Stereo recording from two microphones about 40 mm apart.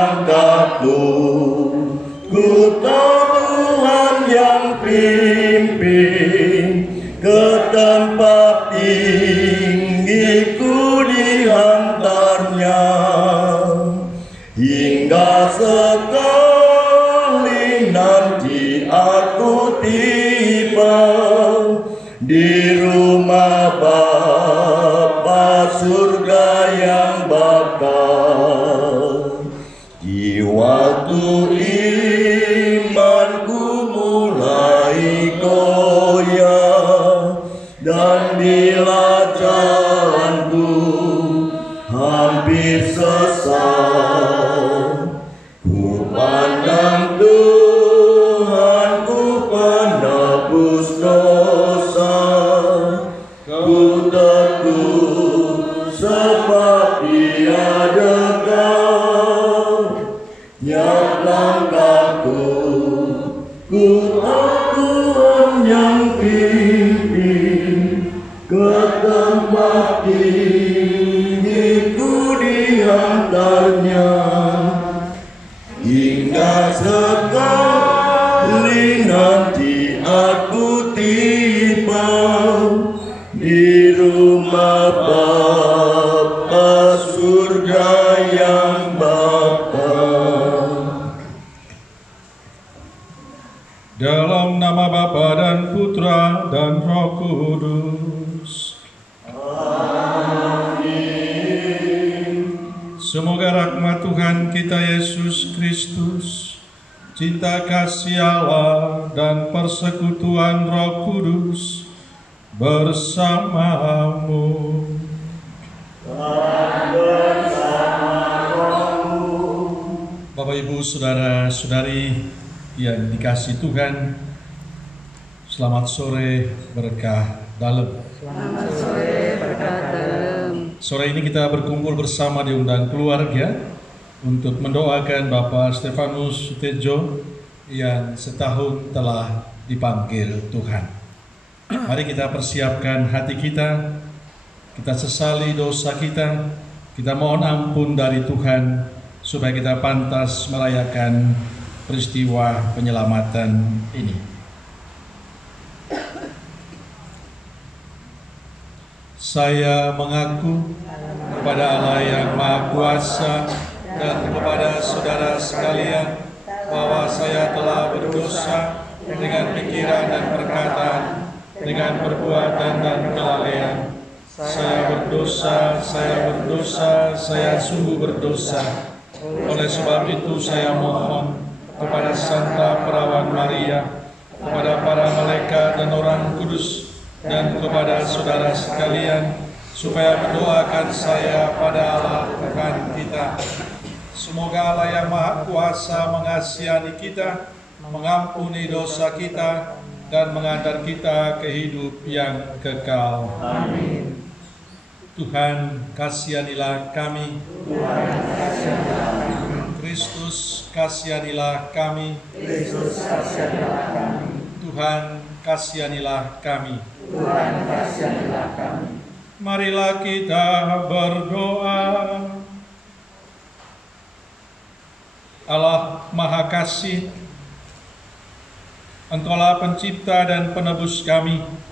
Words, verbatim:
Ku tahu Tuhan yang pimpin ke tempat tinggi, ku dihantarnya hingga sekali nanti aku tiba di rumah Bapa surga yang bakal. Di waktu imanku mulai goyah dan bila jalanku hampir sesat, ku pandang Tuhanku penebus dosa, ku teguh sebab Dia dekat. Ya langkahku, ku tahu Tuhan yang pimpin ke tempat tinggi, ku dihantarnya hingga sekali nanti aku tiba di rumah Bapa surga yang bakal. Dalam nama Bapa dan Putra dan Roh Kudus. Amin. Semoga rahmat Tuhan kita Yesus Kristus, cinta kasih Allah dan persekutuan Roh Kudus bersamamu. Bapak Ibu saudara-saudari yang dikasih Tuhan, selamat sore berkah dalam. Selamat sore berkah dalam. Sore ini kita berkumpul bersama di undang keluarga untuk mendoakan Bapak Stefanus Sutejo yang setahun telah dipanggil Tuhan. Mari kita persiapkan hati kita, kita sesali dosa kita, kita mohon ampun dari Tuhan supaya kita pantas merayakan peristiwa penyelamatan ini. Saya mengaku kepada Allah yang Maha Kuasa dan kepada saudara sekalian bahwa saya telah berdosa dengan pikiran dan perkataan, dengan perbuatan dan kelalaian. Saya berdosa, saya berdosa, saya sungguh berdosa. Oleh sebab itu saya mohon kepada Santa Perawan Maria, kepada para malaikat dan orang kudus, dan kepada saudara sekalian, supaya mendoakan saya pada Allah Tuhan kita. Semoga Allah yang Maha Kuasa mengasihani kita, mengampuni dosa kita, dan mengantar kita ke hidup yang kekal. Amin. Tuhan, kasihanilah kami. Tuhan, kasihanilah kami. Kristus, kasihanilah kami. Kristus, kasihanilah kami. Tuhan, kasihanilah kami. Tuhan, kasihanilah kami. Marilah kita berdoa. Allah Maha Kasih, Engkaulah pencipta dan penebus kami.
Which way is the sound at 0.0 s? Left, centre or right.
Centre.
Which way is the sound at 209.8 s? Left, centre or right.
Centre.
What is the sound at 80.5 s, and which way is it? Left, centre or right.
Chant, centre.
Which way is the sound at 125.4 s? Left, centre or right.
Centre.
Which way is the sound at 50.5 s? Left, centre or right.
Left.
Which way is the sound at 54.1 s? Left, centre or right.
Left.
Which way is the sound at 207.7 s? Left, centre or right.
Centre.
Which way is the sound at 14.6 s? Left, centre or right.
Centre.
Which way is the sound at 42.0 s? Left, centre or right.
Centre.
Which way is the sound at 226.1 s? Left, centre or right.
Centre.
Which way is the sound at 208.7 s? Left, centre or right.
Centre.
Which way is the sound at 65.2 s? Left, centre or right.
Centre.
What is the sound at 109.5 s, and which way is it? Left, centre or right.
Music, centre.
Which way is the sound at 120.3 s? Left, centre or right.
Centre.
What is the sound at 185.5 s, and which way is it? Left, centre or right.
A man's voice, centre.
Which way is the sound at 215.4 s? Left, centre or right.
Centre.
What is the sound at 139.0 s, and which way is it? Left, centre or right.
A man's voice, centre.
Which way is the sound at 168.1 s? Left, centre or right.
Centre.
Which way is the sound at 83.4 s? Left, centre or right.
Centre.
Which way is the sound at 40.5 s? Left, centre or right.
Centre.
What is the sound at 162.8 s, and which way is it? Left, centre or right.
A man's voice, centre.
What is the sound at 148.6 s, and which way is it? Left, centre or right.
A man's voice, centre.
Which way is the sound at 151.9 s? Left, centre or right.
Centre.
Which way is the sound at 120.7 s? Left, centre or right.
Centre.